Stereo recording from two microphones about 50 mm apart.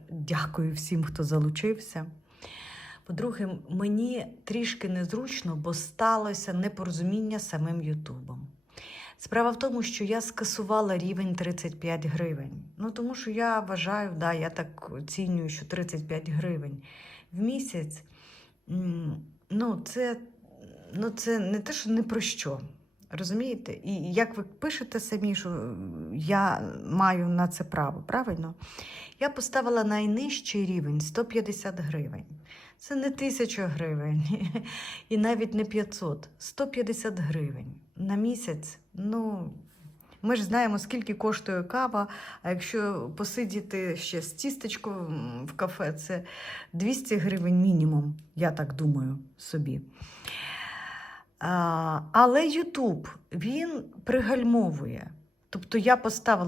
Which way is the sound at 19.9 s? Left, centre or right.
Right.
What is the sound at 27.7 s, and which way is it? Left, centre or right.
A woman's voice, right.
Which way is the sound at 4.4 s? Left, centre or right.
Centre.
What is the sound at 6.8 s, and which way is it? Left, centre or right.
Speech, centre.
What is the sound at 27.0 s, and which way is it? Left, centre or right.
A man's voice, centre.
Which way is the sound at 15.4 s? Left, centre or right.
Left.